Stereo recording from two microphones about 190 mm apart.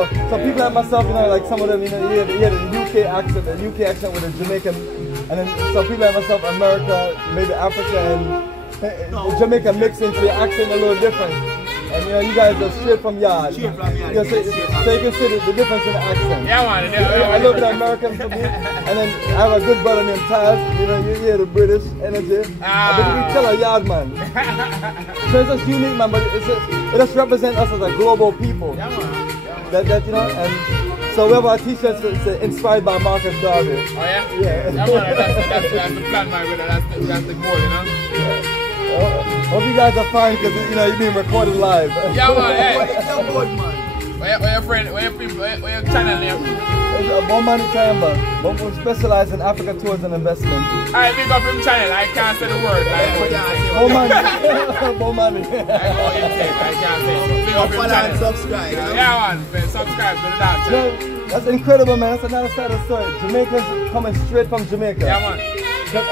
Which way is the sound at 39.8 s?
15° right (ahead or behind).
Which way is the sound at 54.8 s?
20° right (ahead or behind).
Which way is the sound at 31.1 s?
15° right (ahead or behind).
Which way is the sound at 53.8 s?
15° left (ahead or behind).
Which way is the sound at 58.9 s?
10° left (ahead or behind).